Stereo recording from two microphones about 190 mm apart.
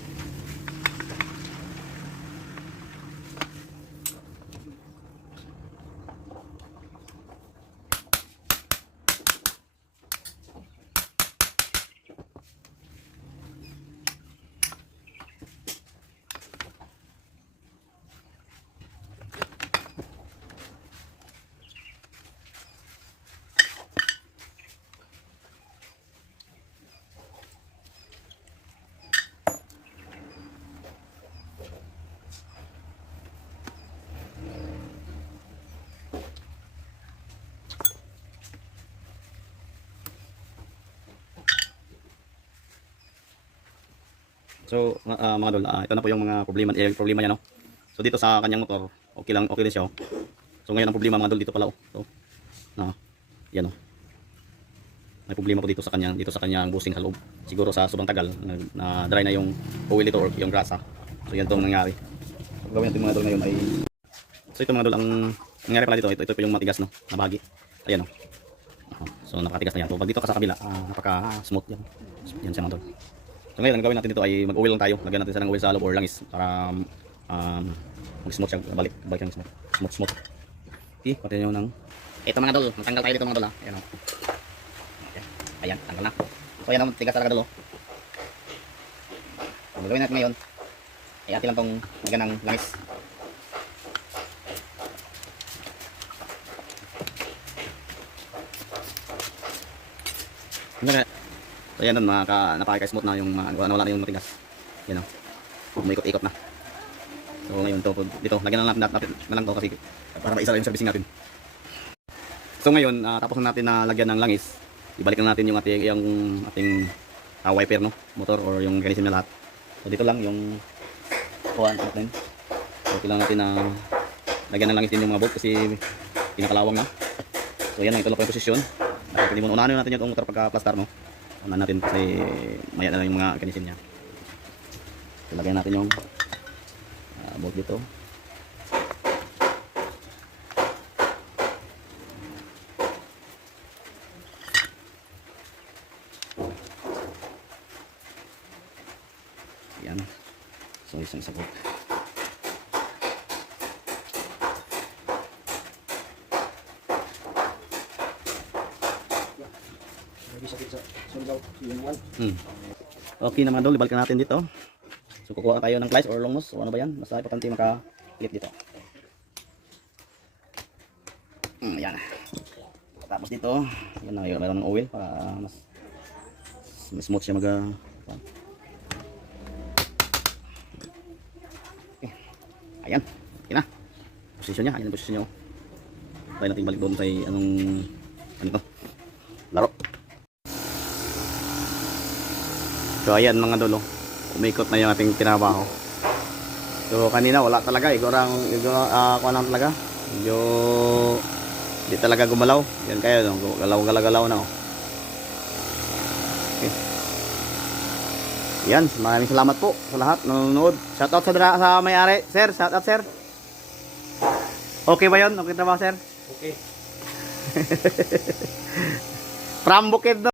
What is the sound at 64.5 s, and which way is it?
Speech, 55° right (ahead or behind).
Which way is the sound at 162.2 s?
55° right (ahead or behind).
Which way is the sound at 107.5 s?
60° right (ahead or behind).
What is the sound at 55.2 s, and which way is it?
Speech, 60° right (ahead or behind).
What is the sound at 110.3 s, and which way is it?
Speech, 65° right (ahead or behind).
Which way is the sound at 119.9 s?
50° right (ahead or behind).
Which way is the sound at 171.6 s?
45° right (ahead or behind).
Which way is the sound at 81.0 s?
55° right (ahead or behind).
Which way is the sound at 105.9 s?
60° right (ahead or behind).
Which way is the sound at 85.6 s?
55° right (ahead or behind).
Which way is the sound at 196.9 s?
15° right (ahead or behind).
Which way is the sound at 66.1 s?
60° right (ahead or behind).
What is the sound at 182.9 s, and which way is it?
A man's voice, 50° right (ahead or behind).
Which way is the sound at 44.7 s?
55° right (ahead or behind).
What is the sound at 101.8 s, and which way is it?
Speech, 65° right (ahead or behind).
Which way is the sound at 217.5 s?
10° right (ahead or behind).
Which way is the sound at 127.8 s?
50° right (ahead or behind).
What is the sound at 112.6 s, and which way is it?
Speech, 60° right (ahead or behind).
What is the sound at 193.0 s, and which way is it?
Speech, 10° right (ahead or behind).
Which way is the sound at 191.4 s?
5° right (ahead or behind).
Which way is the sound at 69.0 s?
60° right (ahead or behind).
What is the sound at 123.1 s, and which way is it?
Speech, 55° right (ahead or behind).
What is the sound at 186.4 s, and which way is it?
Speech, 65° right (ahead or behind).